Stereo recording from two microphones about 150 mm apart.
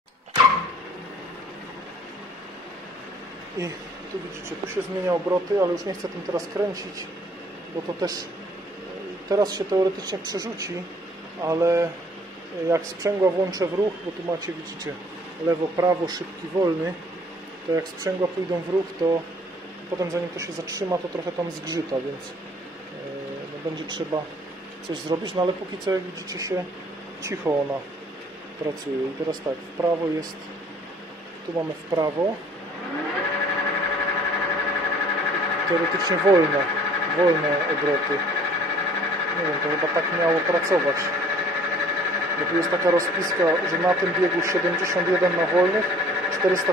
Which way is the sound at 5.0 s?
20° right (ahead or behind).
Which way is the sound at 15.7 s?
20° right (ahead or behind).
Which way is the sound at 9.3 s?
25° right (ahead or behind).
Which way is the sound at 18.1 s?
20° right (ahead or behind).